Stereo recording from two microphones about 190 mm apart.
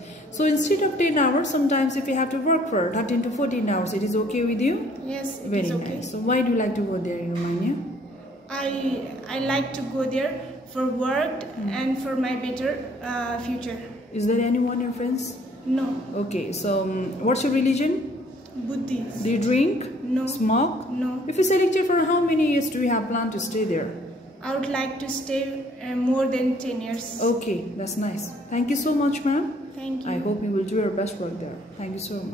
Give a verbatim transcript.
So instead of ten hours, sometimes if you have to work for thirteen to fourteen hours, it is okay with you? Yes, it Very is okay. Nice. So why do you like to go there in Romania? I I like to go there for work mm. and for my better uh, future. Is there anyone your friends? No. Okay, so um, what's your religion? Buddhist. Do you drink? No. Smoke? No. If you selected, for how many years do you have planned to stay there? I would like to stay uh, more than ten years. Okay, that's nice. Thank you so much, ma'am. Thank you. I hope you will do your best work there. Thank you so much.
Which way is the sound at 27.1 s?
40° left (ahead or behind).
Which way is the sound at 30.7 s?
35° left (ahead or behind).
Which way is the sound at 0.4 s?
40° left (ahead or behind).